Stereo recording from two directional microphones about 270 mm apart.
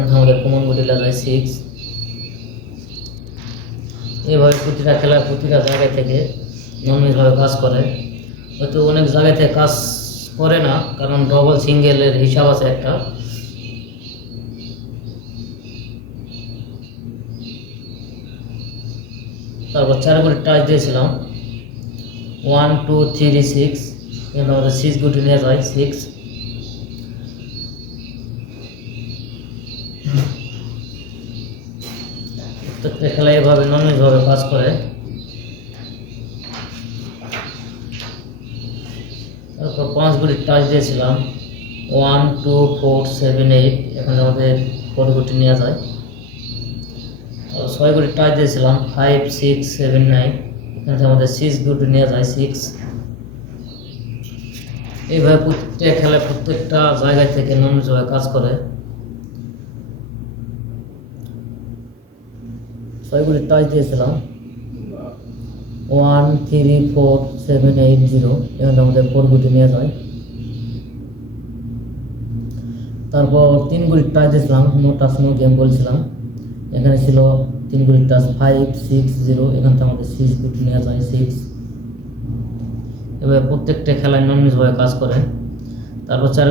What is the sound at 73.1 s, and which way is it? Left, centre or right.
A man's voice, right.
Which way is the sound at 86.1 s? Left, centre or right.
Right.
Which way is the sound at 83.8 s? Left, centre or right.
Right.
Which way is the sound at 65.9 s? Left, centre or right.
Right.